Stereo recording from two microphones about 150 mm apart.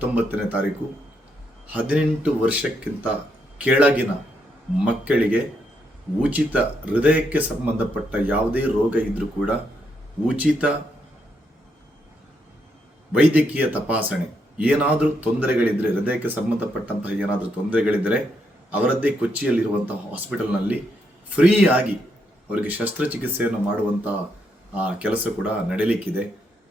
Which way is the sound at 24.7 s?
10° right (ahead or behind).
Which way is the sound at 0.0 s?
10° right (ahead or behind).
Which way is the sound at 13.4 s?
10° right (ahead or behind).